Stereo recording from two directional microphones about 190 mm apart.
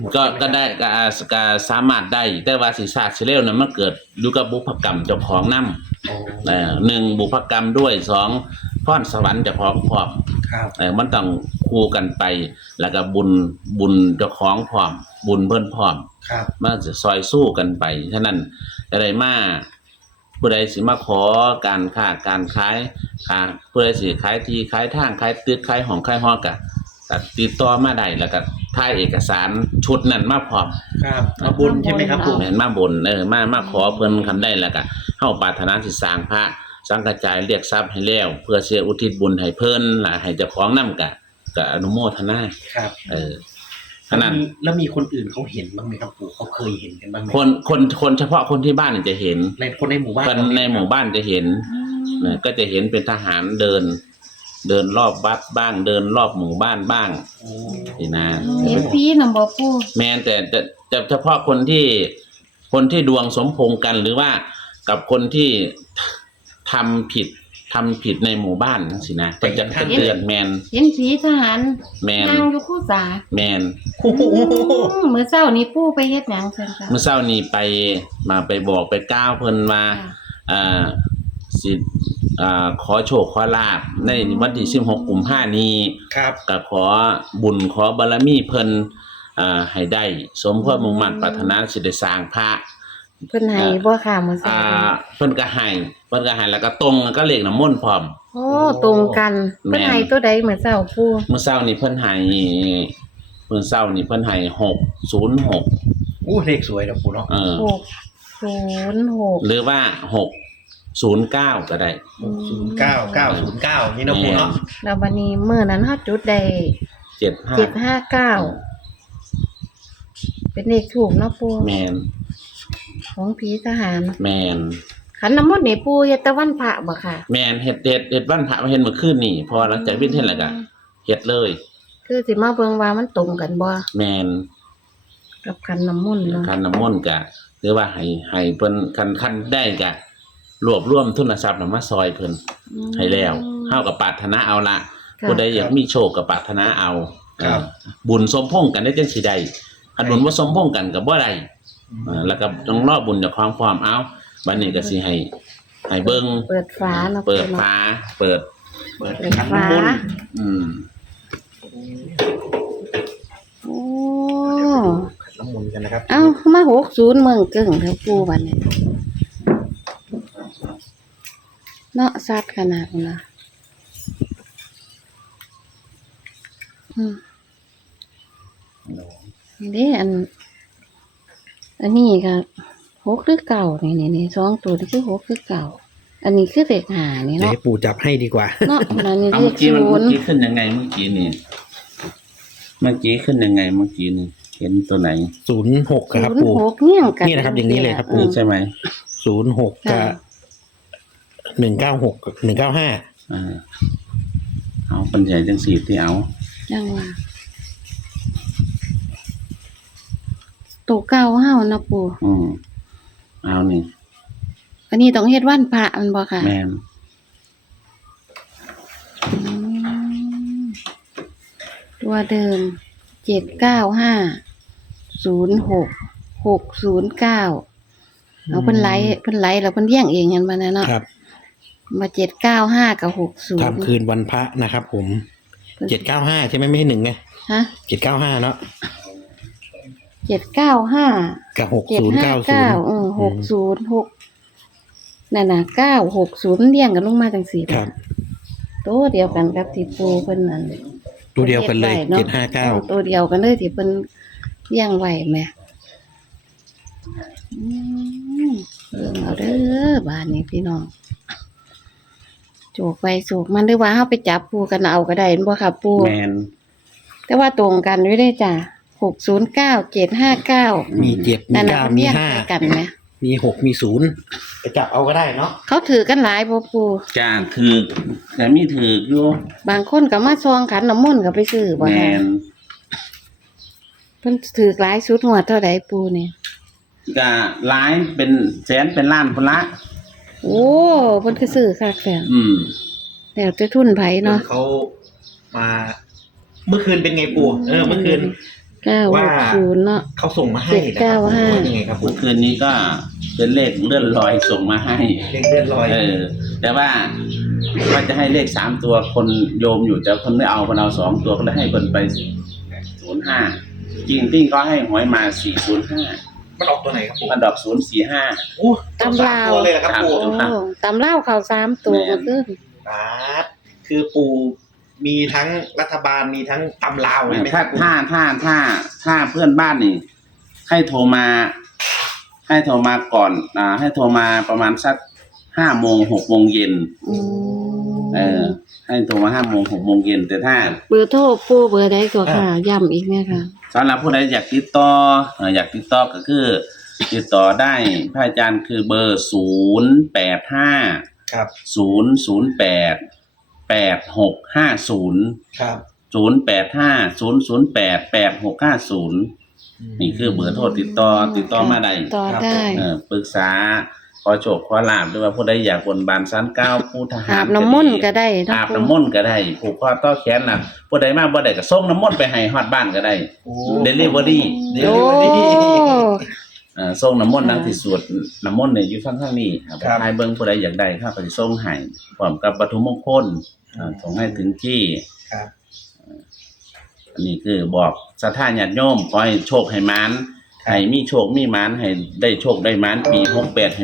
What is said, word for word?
ก็ก็ได้ก็ก็สามารถได้แต่ว่าศีรษะสิเร็วนั้นมันเกิดอยู่กับบุพกรรมเจ้าของนำเอ่อหนึ่งบุพกรรมด้วยสองพรสวรรค์เจ้าของพร้อมครับเออมันต้องคู่กันไปแล้วก็บุญบุญเจ้าของพร้อมบุญเพิ่นพร้อมครับมันจะซอยสู้กันไปฉะนั้นอะไรมาผู้ใดสิมาขอการค้าการขายค้าผู้ใดสิขายที่ขายทางขายตึกขายห้องขายหอก็ก็ติดต่อมาได้แล้วก็ถ่ายเอกสารชุดนั้นมาพร้อมครับมาบุญใช่มั้ยครับปู่แม่นมาบุญเออมามาขอเพิ่นคันได้แล้วก็เฮาปรารถนาสิสร้างพระสังฆจายเรียกทรัพย์ให้แล้วเพื่อเสียอุทิศบุญให้เพิ่นล่ะให้เจ้าของนำก็ก็อนุโมทนาครับเออขนาดแล้วมีคนอื่นเขาเห็นบ้างไหมครับปู่เขาเคยเห็นกันบ้างไหมคนคนคนเฉพาะคนที่บ้านจะเห็นในคนในหมู่บ้านคนในหมู่บ้านจะเห็นเนี่ยก็จะเห็นเป็นทหารเดินเดินรอบวัดบ้างเดินรอบหมู่บ้านบ้างนี่นะเห็นพี่น่ะบ่ปู่แม่นแต่แต่เฉพาะคนที่คนที่ดวงสมพงษ์กันหรือว่ากับคนที่ทำผิดทำผิดในหมู่บ้านสินะเป็นจะเตือนแมนเห็นผีทหารแมนนั่งอยู่คู่สาแมนเมื่อเช้านี้ปู่ไปเฮ็ดหยังซั่นค่ะเมื่อเช้านี้ไปมาไปบอกไปก้าวเพิ่นมาอ่าสิอ่าขอโชคขอลาภในวันที่สิบหกกุมภาพันธ์นี้ครับก็ขอบุญขอบารมีเพิ่นอ่าให้ได้สมความมุ่งมั่นปรารถนาสิได้สร้างพระเพิ่นให้บ่ค่ะมื้อเช้าอ่าเพิ่นก็ให้เพิ่นก็ให้แล้วก็ตรงก็เลขน้ำมนต์พร้อมโอ้ตรงกันเพิ่นให้ตัวใดมื้อเช้าปู่มื้อเช้านี่เพิ่นให้มื้อเช้านี่เพิ่นให้หกศูนย์หกโอ้เลขสวยนะปู่เนาะเออหกศูนย์หกหรือว่าหกศูนย์เก้าก็ได้หกศูนย์เก้า เก้าศูนย์เก้านี่นะปู่เนาะแล้วบัดนี้มื้อนั้นเฮาจุดได้เจ็ดห้าเก้าเป็นเลขถูกเนาะปู่แม่นของผีทหารแม่นขันน้ำมนต์นี่ปู่เฮ็ดแต่วันพระบ่ค่ะแม่นเฮ็ดเฮ็ดเฮ็ดวันพระมาเฮ็ดเมื่อคืนนี่พอหลังจากวินเฮ็ดแล้วก็เฮ็ดเลยคือสิมาเบิ่งว่ามันตรงกันบ่แม่นกับขันน้ำมนต์เนาะขันน้ำมนต์ก็หรือว่าให้ให้เพิ่นคันคันได้ก็รวบรวมทุนทรัพย์นำมาซอยเพิ่นให้แล้วเฮาก็ปรารถนาเอาละผู้ใดอยากมีโชคก็ปรารถนาเอาครับบุญสมพงษ์กันได้จังสิได้คันบุญบ่สมพงษ์กันก็บ่ได้แล้วก็ต้องรอบุญจากความความเอาบัดนี้ก็สิให้ให้เบิ่งเปิดฝาเนาะเปิดฝาเปิดเปิดขันน้ำมนต์อืมโอ้ขันน้ำมนต์กันนะครับเอ้ามาหกศูนย์เมืองเกิ่งเท่าปู่บัดนี้เนาะซัดขนาดนั้นนะอืมนี่อันอันนี้ก็หกคือเก่านี่นี่นี่สองตัวนี่คือหกคือเก่าอันนี้คือเลขห้านี่เนาะปู่จับให้ดีกว่าเนาะอันนี้เลขศูนย์เมื่อกี้ขึ้นยังไงเมื่อกี้นี่เมื่อกี้ขึ้นยังไงเมื่อกี้นี่เห็นตัวไหนศูนย์หกครับปู่นี่นะครับอย่างนี้เลยครับปู่ใช่ไหมศูนย์หกกับ หนึ่งเก้าหกหนึ่งเก้าห้าเออเอาเป็นใหญ่จังสี่ที่เอาจังว่าตัวเก้าเฮานะปู่อืมเอานี่อันนี้ต้องเฮ็ดวันพระมันบ่ค่ะแม่นตัวเดิมเจ็ดเก้าห้าศูนย์หกหกศูนย์เก้าเอาเพิ่นไล่เพิ่นไล่แล้วเพิ่นเลี้ยงเองกันมาเนาะครับมาเจ็ดเก้าห้ากับหกศูนย์ทำคืนวันพระนะครับผมเจ็ดเก้าห้าใช่ไหมไม่ใช่หนึ่งไงฮะเจ็ดเก้าห้าเนาะเจ็ดเก้าห้ากับหกศูนย์เก้าศูนย์เออหกศูนย์หกนั่นน่ะเก้าหกศูนย์เลี้ยงกันลงมาจังสี่ครับตัวเดียวกันกับที่ปูเพิ่นนั่นตัวเดียวกันเลยเจ็ดห้าเก้าตัวเดียวกันเลยที่เพิ่นเลี้ยงไว้แม่อืมเบิ่งเอาเด้อบ้านนี้พี่น้องโจกไปโจกมันหรือว่าเฮาไปจับปูกันเอาก็ได้เห็นบ่ค่ะปูแม่นแต่ว่าตรงกันอยู่ได้จ้ะหกศูนย์เก้า เจ็ดห้าเก้ามีเจ็ดมีเก้ามีห้ากันมั้ยมีหกมีศูนย์ไปจับเอาก็ได้เนาะเขาถือกันหลายบ่ปูจ้าถือแต่มีถืออยู่บางคนก็มาซองขันน้ำมนต์ก็ไปซื้อบ่แม่นเพิ่นถือหลายสุดหัวเท่าใดปูนี่ก็หลายเป็นแสนเป็นล้านพุ่นละโอ้เพิ่นคือซื้อคักแท้อืมแล้วแต่ทุนไผเนาะเขามาเมื่อคืนเป็นไงปู่เออเมื่อคืนเก้าหกศูนย์เนาะเขาส่งมาให้เก้าห้ายังไงครับเมื่อคืนนี้ก็เป็นเลขเลื่อนลอยส่งมาให้เลขเลื่อนลอยเออแต่ว่าว่าจะให้เลขสามตัวคนโยมอยู่แต่คนไม่เอาคนเอาสองตัวก็เลยให้คนไปศูนย์ห้าจริงที่ก็ให้หวยมาสี่ศูนย์ห้ามันออกตัวไหนครับปู่มันดอกศูนย์สี่ห้าโอ้ตำลาวเลยครับปู่ตำลาวเขาสามตัวก็คือครับคือปู่มีทั้งรัฐบาลมีทั้งตำลาวใช่ไหมถ้าถ้าถ้าถ้าถ้าเพื่อนบ้านนี่ให้โทรมาให้โทรมาก่อนอ่าให้โทรมาประมาณสักห้าโมงหกโมงเย็นเออให้โทรมาห้าโมงหกโมงเย็นแต่ถ้าเบอร์โทรปู่เบอร์ใดก็ค่ะย้ำอีกเนี่ยค่ะสำหรับผู้ใดอยากติดต่ออยากติดต่อก็คือติดต่อได้พระอาจารย์คือเบอร์ศูนย์แปดห้าครับศูนย์ศูนย์แปดแปดหกห้าศูนย์ครับศูนย์แปดห้าศูนย์ศูนย์แปดแปดหกห้าศูนย์นี่คือเบอร์โทรติดต่อติดต่อมาได้ติดต่อได้เออปรึกษาขอโชคขอลาภหรือว่าผู้ใดอยากบนบานศาลเก้าผู้ทหารอาบน้ำมนต์ก็ได้อาบน้ำมนต์ก็ได้ผูกคอต่อแขนน่ะผู้ใดมาบ่ได้ก็ส่งน้ำมนต์ไปให้ฮอดบ้านก็ได้เดลิเวอรี่เดลิเวอรี่เอ่อส่งน้ำมนต์นางที่สวดน้ำมนต์เนี่ยอยู่ข้างๆนี่ครับให้เบิ่งผู้ใดอยากได้ครับก็สิส่งให้พร้อมกับวัตถุมงคลส่งให้ถึงที่ครับอันนี้คือบอกศรัทธาญาติโยมขอให้โชคให้หมานให้มีโชคมีหมานให้ได้โชคได้หมานปีหกแปด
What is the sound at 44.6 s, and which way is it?
Speech, 45° right (ahead or behind).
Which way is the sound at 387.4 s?
5° left (ahead or behind).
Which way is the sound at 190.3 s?
55° right (ahead or behind).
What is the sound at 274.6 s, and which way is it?
Speech, 40° left (ahead or behind).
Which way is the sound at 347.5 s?
5° left (ahead or behind).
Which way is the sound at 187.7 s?
55° left (ahead or behind).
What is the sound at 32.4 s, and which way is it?
Speech, 30° right (ahead or behind).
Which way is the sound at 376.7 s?
15° left (ahead or behind).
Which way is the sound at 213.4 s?
55° right (ahead or behind).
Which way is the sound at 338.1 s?
15° right (ahead or behind).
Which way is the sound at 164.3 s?
5° right (ahead or behind).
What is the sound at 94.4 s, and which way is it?
Speech, 30° right (ahead or behind).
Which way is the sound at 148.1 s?
30° right (ahead or behind).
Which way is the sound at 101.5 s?
35° right (ahead or behind).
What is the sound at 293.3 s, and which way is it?
Speech, 15° right (ahead or behind).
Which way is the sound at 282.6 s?
20° right (ahead or behind).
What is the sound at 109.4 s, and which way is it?
Speech, 35° right (ahead or behind).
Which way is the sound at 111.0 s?
35° right (ahead or behind).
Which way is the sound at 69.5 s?
35° right (ahead or behind).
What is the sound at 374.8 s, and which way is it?
Speech, 10° right (ahead or behind).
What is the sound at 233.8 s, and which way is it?
Speech, 55° left (ahead or behind).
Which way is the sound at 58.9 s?
25° left (ahead or behind).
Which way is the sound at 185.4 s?
30° right (ahead or behind).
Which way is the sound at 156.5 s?
15° left (ahead or behind).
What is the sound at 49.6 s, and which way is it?
Speech, 50° right (ahead or behind).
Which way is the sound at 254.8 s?
15° right (ahead or behind).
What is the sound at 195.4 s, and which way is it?
Speech, 55° left (ahead or behind).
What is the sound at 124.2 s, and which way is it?
Speech, 35° right (ahead or behind).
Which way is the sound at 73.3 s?
30° right (ahead or behind).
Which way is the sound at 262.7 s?
5° left (ahead or behind).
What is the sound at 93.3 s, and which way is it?
Speech, 15° left (ahead or behind).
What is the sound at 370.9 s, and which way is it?
Speech, 15° left (ahead or behind).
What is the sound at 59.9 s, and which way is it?
Speech, 30° right (ahead or behind).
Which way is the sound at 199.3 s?
55° left (ahead or behind).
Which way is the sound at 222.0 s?
10° right (ahead or behind).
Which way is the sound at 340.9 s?
30° right (ahead or behind).